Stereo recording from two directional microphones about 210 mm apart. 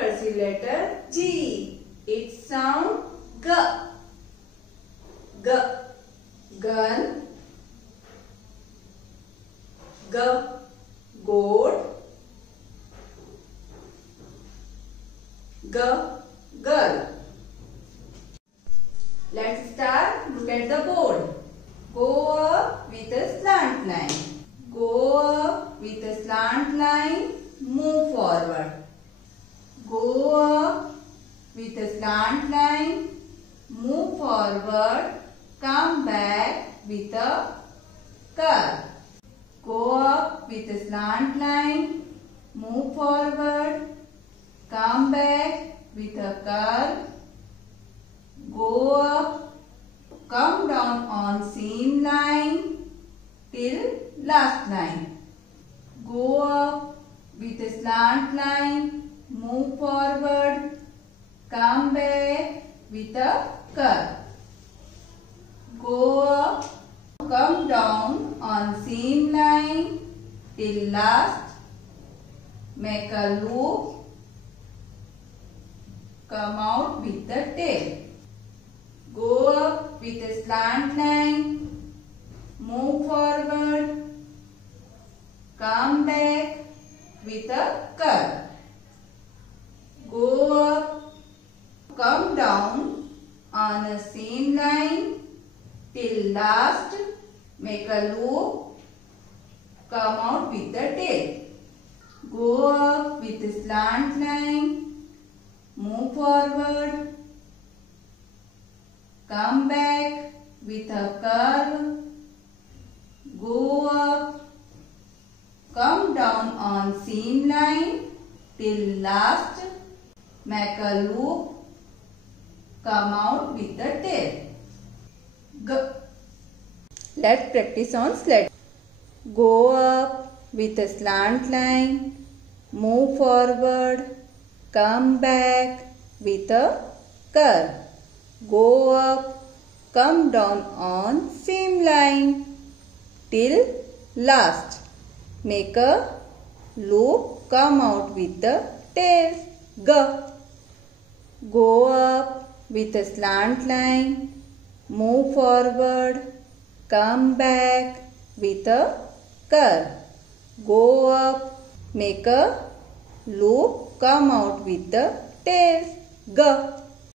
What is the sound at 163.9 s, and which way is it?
A woman's voice, 35° right (ahead or behind).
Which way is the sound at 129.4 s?
35° right (ahead or behind).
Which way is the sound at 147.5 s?
35° right (ahead or behind).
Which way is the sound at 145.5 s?
35° right (ahead or behind).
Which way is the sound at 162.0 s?
35° right (ahead or behind).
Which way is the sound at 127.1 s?
30° right (ahead or behind).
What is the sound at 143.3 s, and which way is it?
A woman's voice, 35° right (ahead or behind).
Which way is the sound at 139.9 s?
35° right (ahead or behind).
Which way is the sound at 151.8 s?
35° right (ahead or behind).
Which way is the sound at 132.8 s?
35° right (ahead or behind).